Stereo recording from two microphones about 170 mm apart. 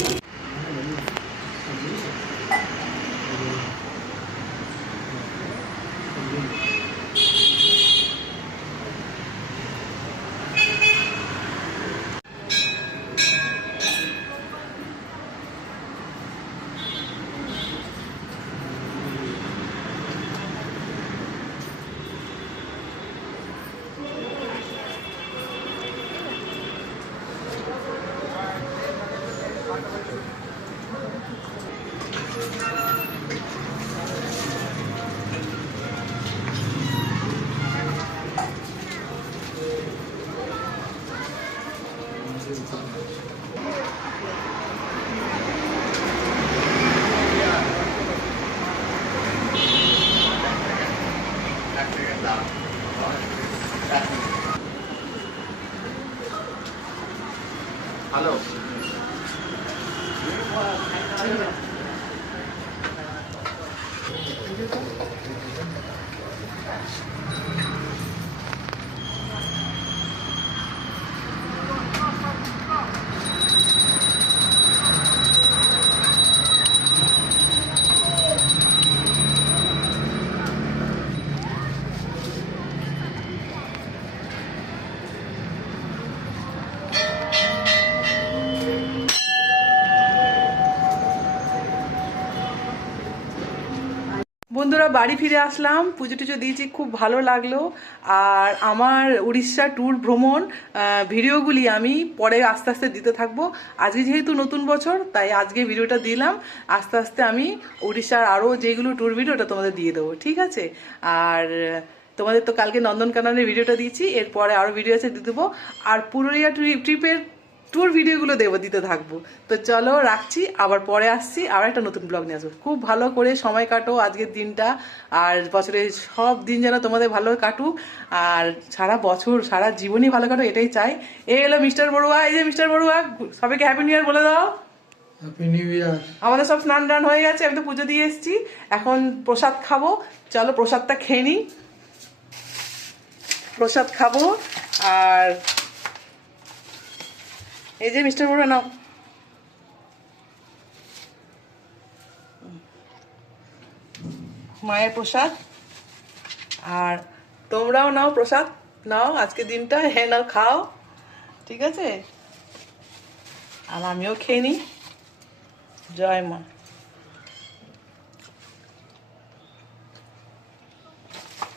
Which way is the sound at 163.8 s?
15° left (ahead or behind).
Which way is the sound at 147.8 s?
15° left (ahead or behind).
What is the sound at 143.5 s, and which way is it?
Speech, 15° left (ahead or behind).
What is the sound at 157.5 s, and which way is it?
Speech, 15° left (ahead or behind).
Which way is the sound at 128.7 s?
15° left (ahead or behind).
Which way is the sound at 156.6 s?
5° left (ahead or behind).